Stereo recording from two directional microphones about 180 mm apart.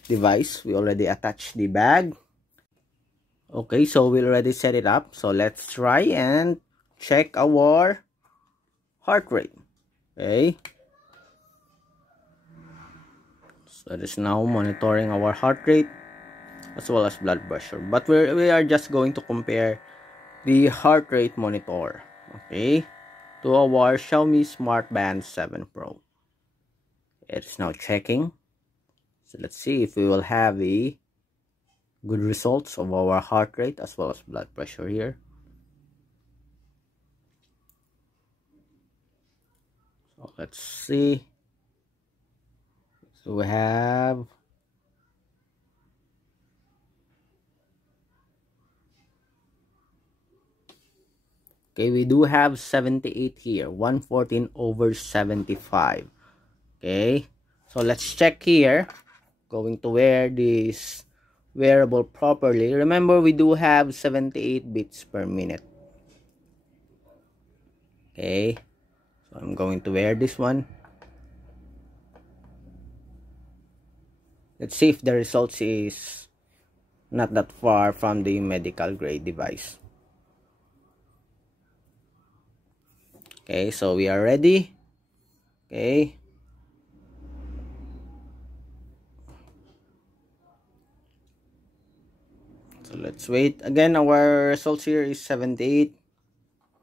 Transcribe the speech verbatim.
device. We already attached the bag. Okay, so we already set it up. So let's try and check our heart rate. Okay. So it is now monitoring our heart rate as well as blood pressure. But we're, we are just going to compare the heart rate monitor, okay, to our Xiaomi Smart Band seven Pro. It's now checking. So let's see if we will have the good results of our heart rate as well as blood pressure here. So let's see. So we have okay, we do have seventy-eight here, one fourteen over seventy-five. Okay, so let's check here. Going to wear this wearable properly. Remember, we do have seventy-eight beats per minute. Okay, so I'm going to wear this one. Let's see if the results is not that far from the medical grade device. Okay, so we are ready. Okay. So let's wait. Again, our results here is seventy-eight.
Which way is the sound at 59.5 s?
Centre (ahead or behind).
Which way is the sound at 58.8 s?
15° left (ahead or behind).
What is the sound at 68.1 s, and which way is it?
Speech, 5° right (ahead or behind).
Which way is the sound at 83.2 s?
5° left (ahead or behind).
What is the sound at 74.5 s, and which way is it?
Speech, 5° right (ahead or behind).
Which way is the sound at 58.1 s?
Centre (ahead or behind).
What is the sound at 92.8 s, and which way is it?
Speech, centre (ahead or behind).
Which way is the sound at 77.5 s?
10° right (ahead or behind).